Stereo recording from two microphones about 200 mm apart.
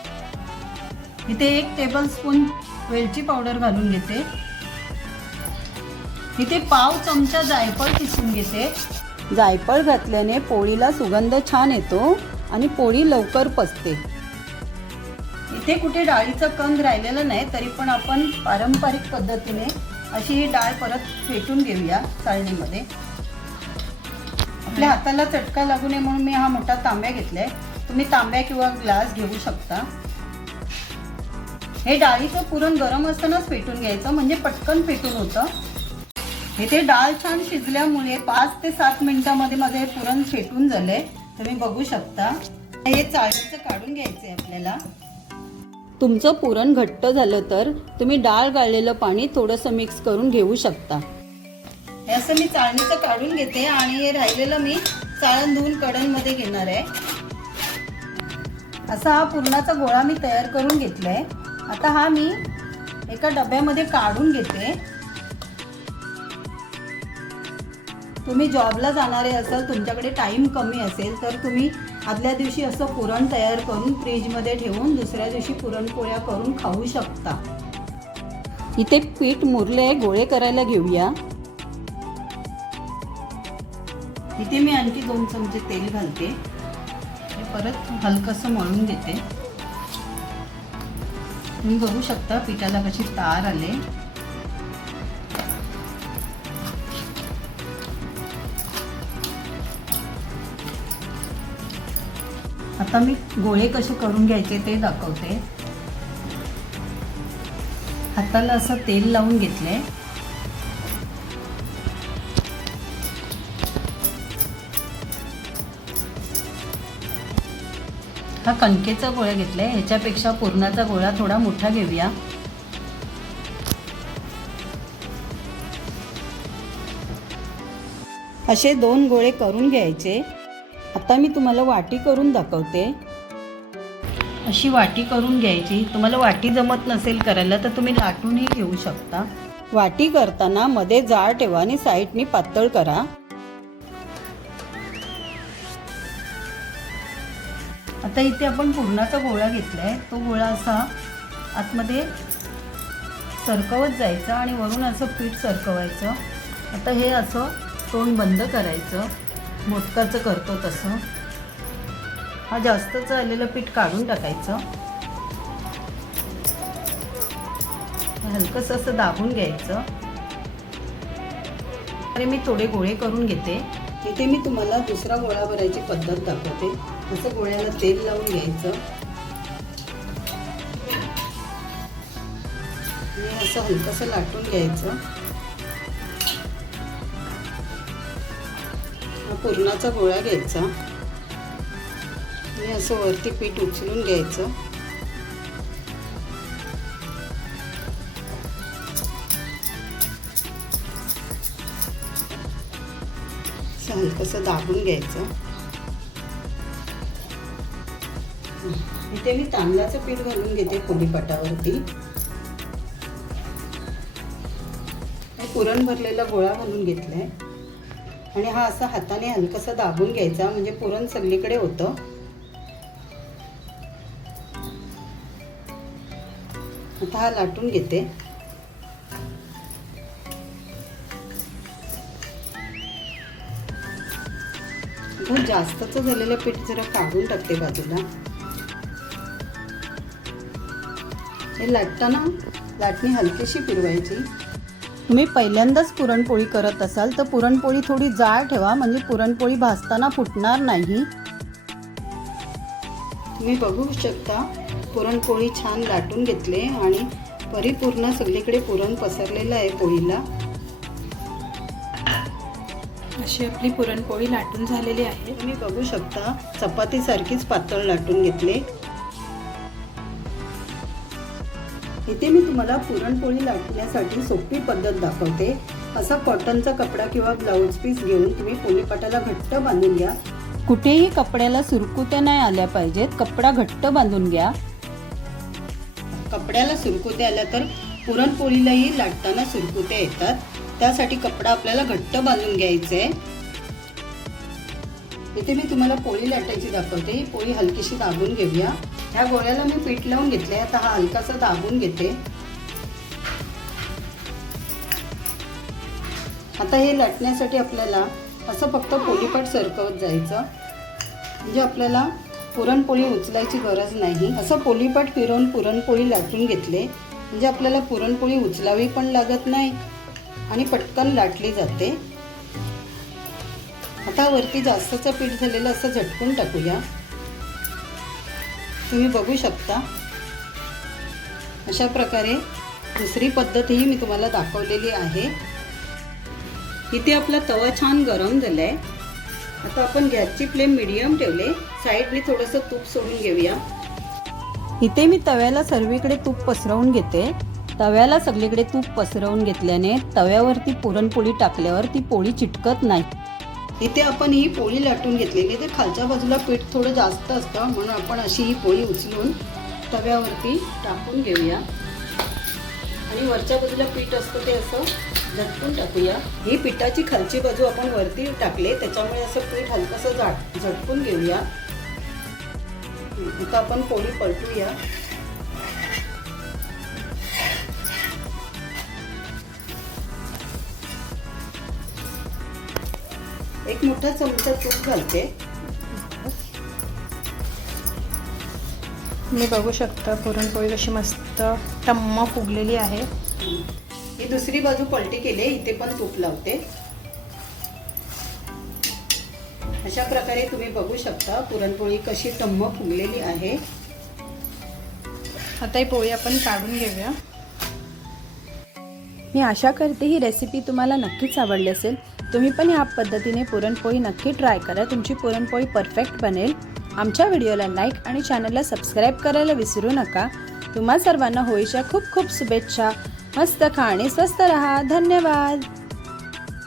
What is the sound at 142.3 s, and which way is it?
Speech, 25° right (ahead or behind).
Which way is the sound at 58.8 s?
15° left (ahead or behind).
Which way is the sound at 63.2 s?
20° left (ahead or behind).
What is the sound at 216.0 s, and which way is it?
A woman's voice, 50° left (ahead or behind).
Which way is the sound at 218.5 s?
50° left (ahead or behind).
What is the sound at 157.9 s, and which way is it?
A woman's voice, centre (ahead or behind).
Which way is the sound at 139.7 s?
30° right (ahead or behind).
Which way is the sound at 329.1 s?
50° left (ahead or behind).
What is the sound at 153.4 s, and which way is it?
A woman's voice, centre (ahead or behind).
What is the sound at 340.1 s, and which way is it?
Speech, 55° left (ahead or behind).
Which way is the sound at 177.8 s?
Centre (ahead or behind).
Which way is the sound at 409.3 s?
10° right (ahead or behind).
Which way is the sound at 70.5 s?
Centre (ahead or behind).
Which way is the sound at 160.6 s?
Centre (ahead or behind).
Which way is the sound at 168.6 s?
10° left (ahead or behind).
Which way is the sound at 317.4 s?
45° left (ahead or behind).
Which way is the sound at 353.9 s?
45° left (ahead or behind).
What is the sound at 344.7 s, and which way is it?
A woman's voice, 25° right (ahead or behind).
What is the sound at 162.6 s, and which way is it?
A woman's voice, 10° left (ahead or behind).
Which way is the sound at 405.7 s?
Centre (ahead or behind).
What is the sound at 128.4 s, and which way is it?
Speech, 35° right (ahead or behind).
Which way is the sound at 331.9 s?
50° left (ahead or behind).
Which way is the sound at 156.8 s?
20° left (ahead or behind).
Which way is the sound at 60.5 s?
Centre (ahead or behind).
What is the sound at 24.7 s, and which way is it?
A woman's voice, 5° right (ahead or behind).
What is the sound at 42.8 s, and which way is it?
Speech, 30° left (ahead or behind).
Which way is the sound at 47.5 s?
25° right (ahead or behind).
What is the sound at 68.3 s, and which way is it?
Speech, 20° left (ahead or behind).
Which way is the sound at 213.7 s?
Centre (ahead or behind).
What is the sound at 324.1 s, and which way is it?
Speech, 40° left (ahead or behind).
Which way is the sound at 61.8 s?
15° left (ahead or behind).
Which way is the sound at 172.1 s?
Centre (ahead or behind).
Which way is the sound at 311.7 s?
40° left (ahead or behind).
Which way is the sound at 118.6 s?
5° right (ahead or behind).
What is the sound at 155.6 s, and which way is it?
A woman's voice, centre (ahead or behind).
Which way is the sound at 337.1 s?
50° left (ahead or behind).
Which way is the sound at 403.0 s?
55° left (ahead or behind).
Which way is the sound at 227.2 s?
45° left (ahead or behind).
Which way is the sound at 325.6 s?
50° left (ahead or behind).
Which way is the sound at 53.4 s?
40° left (ahead or behind).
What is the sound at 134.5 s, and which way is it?
A woman's voice, 5° right (ahead or behind).